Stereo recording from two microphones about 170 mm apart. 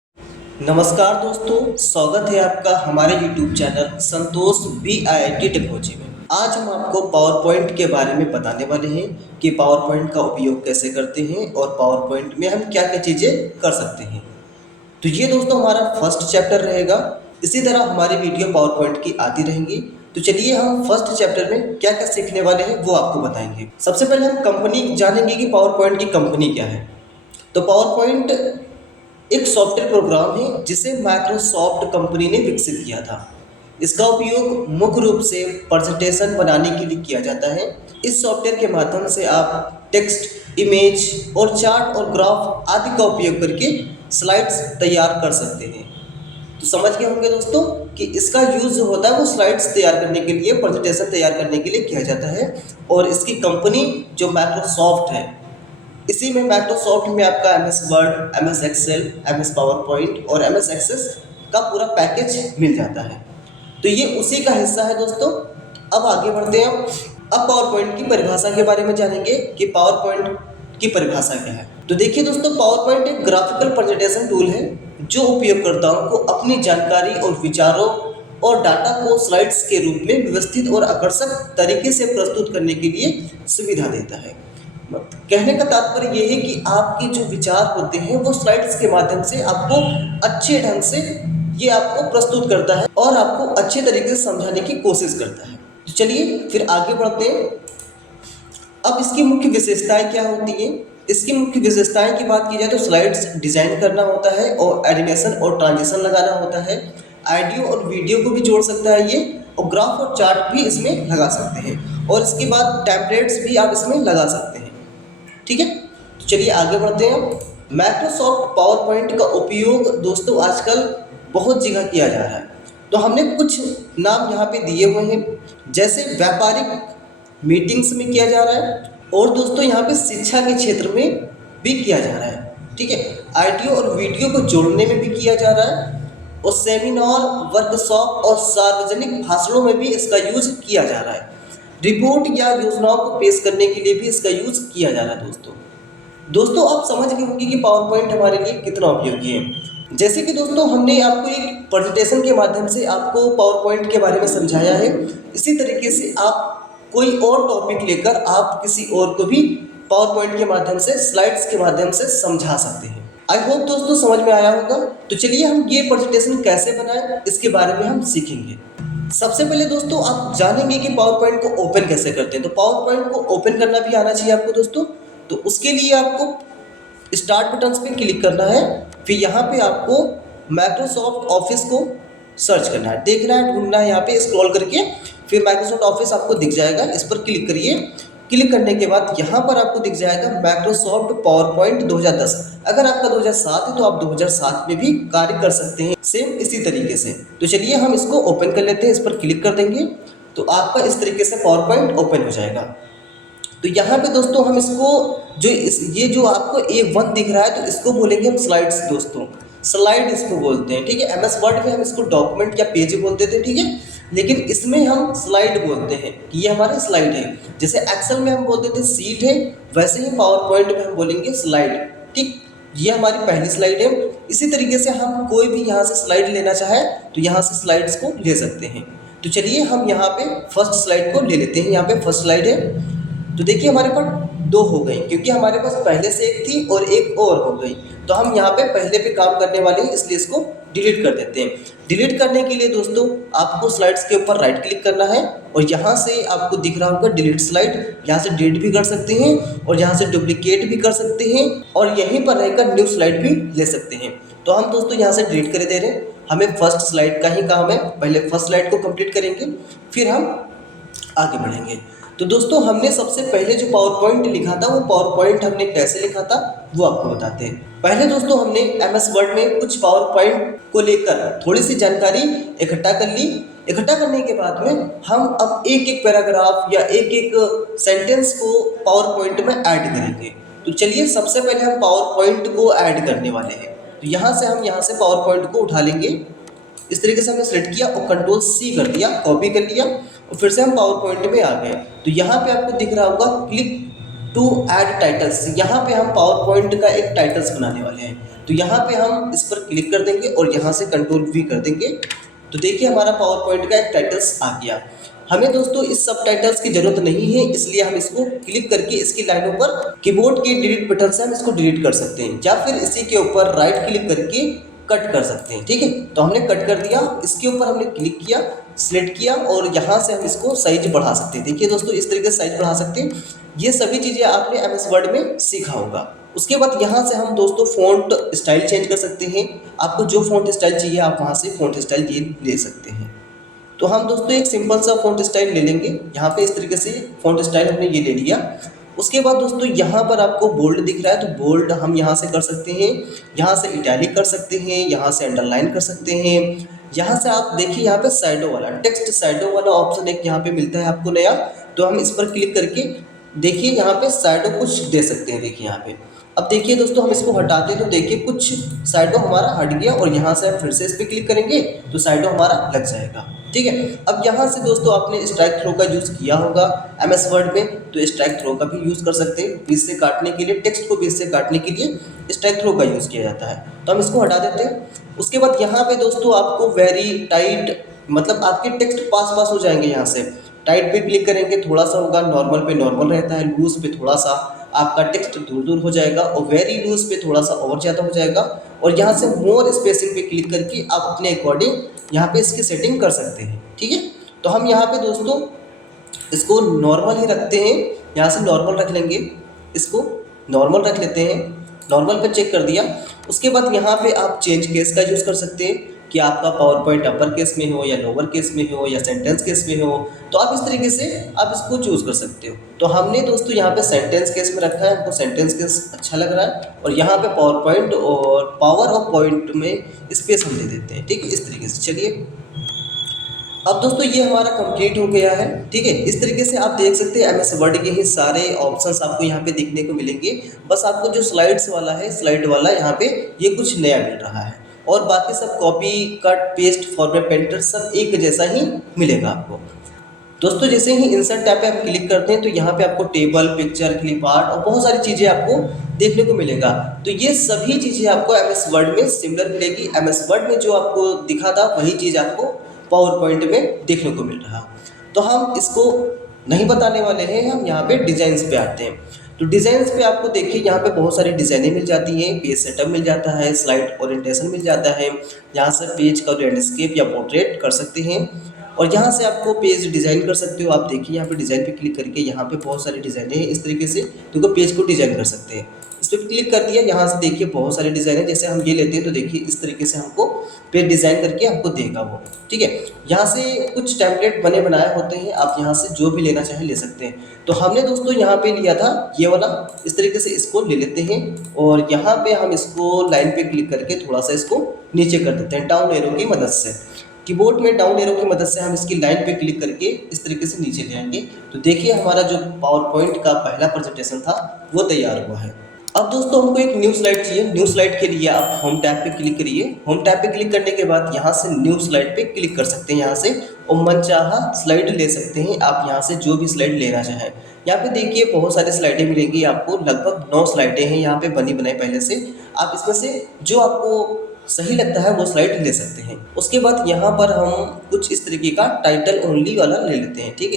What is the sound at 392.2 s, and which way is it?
Speech, 30° right (ahead or behind).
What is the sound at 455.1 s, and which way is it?
A woman's voice, 35° right (ahead or behind).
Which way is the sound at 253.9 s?
40° right (ahead or behind).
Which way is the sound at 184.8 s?
40° right (ahead or behind).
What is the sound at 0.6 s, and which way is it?
A man's voice, 40° right (ahead or behind).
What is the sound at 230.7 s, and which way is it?
A man's voice, 35° right (ahead or behind).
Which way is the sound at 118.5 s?
40° right (ahead or behind).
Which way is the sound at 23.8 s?
45° right (ahead or behind).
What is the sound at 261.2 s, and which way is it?
Speech, 35° right (ahead or behind).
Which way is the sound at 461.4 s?
35° right (ahead or behind).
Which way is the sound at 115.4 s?
40° right (ahead or behind).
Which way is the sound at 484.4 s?
30° right (ahead or behind).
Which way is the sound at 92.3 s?
35° right (ahead or behind).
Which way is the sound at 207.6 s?
35° right (ahead or behind).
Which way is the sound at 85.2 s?
40° right (ahead or behind).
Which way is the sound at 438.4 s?
35° right (ahead or behind).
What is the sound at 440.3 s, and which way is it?
A woman's voice, 35° right (ahead or behind).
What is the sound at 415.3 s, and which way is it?
A man's voice, 30° right (ahead or behind).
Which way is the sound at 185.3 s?
35° right (ahead or behind).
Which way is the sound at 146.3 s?
40° right (ahead or behind).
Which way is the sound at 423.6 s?
35° right (ahead or behind).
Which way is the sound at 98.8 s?
40° right (ahead or behind).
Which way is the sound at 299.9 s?
35° right (ahead or behind).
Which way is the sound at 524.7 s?
30° right (ahead or behind).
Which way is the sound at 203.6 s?
35° right (ahead or behind).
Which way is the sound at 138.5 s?
35° right (ahead or behind).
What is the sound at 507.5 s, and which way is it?
Speech, 35° right (ahead or behind).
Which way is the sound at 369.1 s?
30° right (ahead or behind).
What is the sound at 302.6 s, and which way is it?
A woman's voice, 40° right (ahead or behind).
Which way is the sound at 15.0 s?
40° right (ahead or behind).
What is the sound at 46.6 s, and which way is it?
A woman's voice, 35° right (ahead or behind).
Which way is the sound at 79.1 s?
35° right (ahead or behind).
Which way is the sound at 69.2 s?
40° right (ahead or behind).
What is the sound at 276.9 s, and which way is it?
A woman's voice, 35° right (ahead or behind).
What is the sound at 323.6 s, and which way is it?
Speech, 35° right (ahead or behind).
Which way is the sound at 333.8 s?
35° right (ahead or behind).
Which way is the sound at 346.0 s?
35° right (ahead or behind).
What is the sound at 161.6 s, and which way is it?
Speech, 35° right (ahead or behind).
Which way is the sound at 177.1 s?
35° right (ahead or behind).